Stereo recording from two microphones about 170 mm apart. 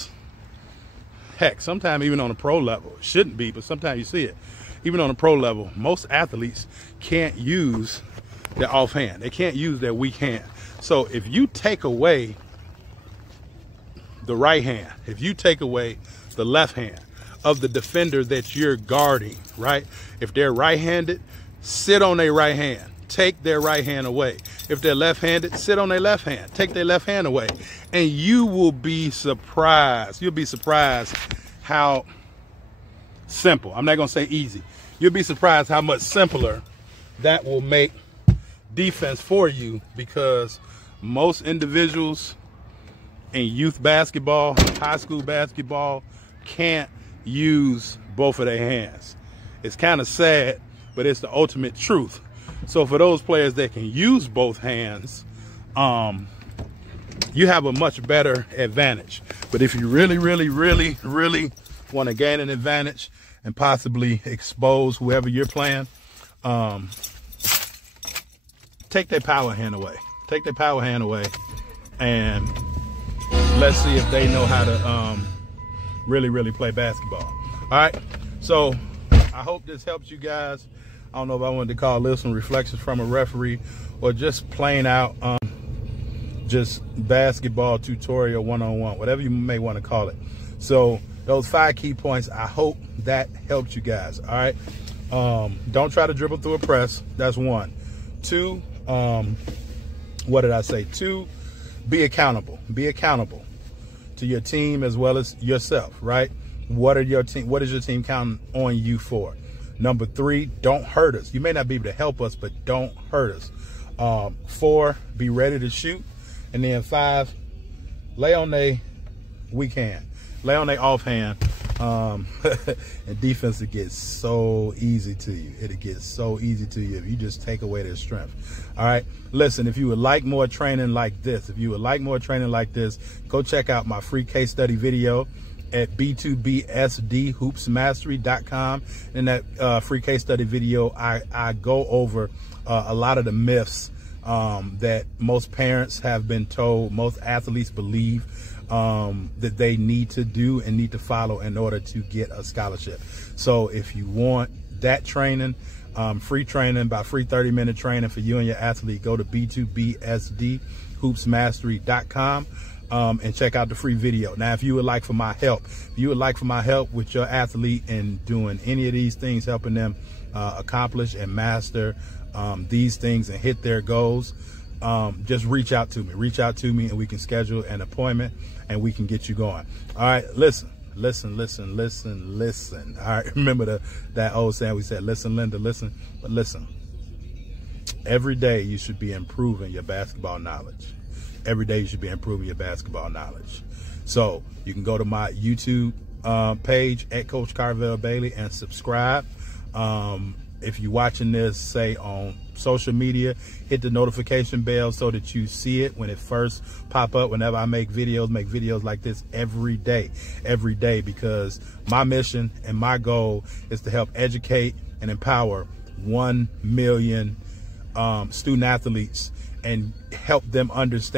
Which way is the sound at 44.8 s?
15° right (ahead or behind).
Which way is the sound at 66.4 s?
10° right (ahead or behind).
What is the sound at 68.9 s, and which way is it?
Speech, 10° right (ahead or behind).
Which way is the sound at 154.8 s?
20° right (ahead or behind).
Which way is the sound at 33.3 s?
10° right (ahead or behind).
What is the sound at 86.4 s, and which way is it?
Speech, 15° right (ahead or behind).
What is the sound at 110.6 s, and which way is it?
A man's voice, 20° right (ahead or behind).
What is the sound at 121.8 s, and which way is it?
A man's voice, 15° right (ahead or behind).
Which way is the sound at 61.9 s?
20° left (ahead or behind).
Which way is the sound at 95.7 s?
20° right (ahead or behind).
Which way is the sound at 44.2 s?
10° right (ahead or behind).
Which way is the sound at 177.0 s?
15° right (ahead or behind).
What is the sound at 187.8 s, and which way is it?
Speech, 20° right (ahead or behind).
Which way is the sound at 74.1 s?
10° right (ahead or behind).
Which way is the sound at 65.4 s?
5° right (ahead or behind).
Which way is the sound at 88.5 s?
20° right (ahead or behind).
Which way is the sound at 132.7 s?
15° right (ahead or behind).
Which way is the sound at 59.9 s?
Centre (ahead or behind).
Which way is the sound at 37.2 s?
25° right (ahead or behind).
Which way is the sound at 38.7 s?
10° right (ahead or behind).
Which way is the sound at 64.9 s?
15° left (ahead or behind).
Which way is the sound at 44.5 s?
35° right (ahead or behind).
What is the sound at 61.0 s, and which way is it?
Speech, 5° left (ahead or behind).